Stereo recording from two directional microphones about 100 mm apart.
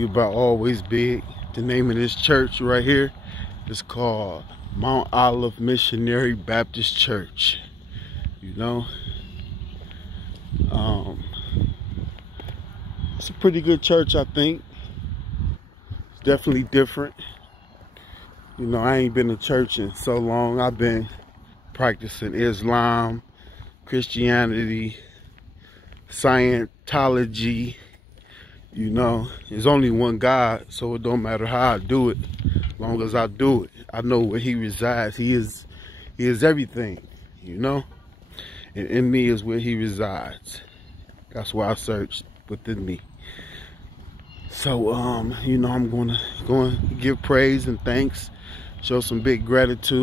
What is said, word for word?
About Always Big. The name of this church right here is called Mount Olive Missionary Baptist Church. You know, um, it's a pretty good church, I think. It's definitely different. You know, I ain't been to church in so long. I've been practicing Islam, Christianity, Scientology. You know, there's only one God, so it don't matter how I do it, as long as I do it. I know where he resides. He is, he is everything, you know? And in me is where he resides. That's why I searched within me. So, um, you know, I'm gonna, going to give praise and thanks, show some big gratitude.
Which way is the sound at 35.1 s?
35° left (ahead or behind).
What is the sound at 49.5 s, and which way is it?
Speech, 25° left (ahead or behind).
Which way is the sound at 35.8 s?
35° left (ahead or behind).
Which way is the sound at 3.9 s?
30° left (ahead or behind).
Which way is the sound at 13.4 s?
40° left (ahead or behind).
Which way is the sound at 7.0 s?
20° left (ahead or behind).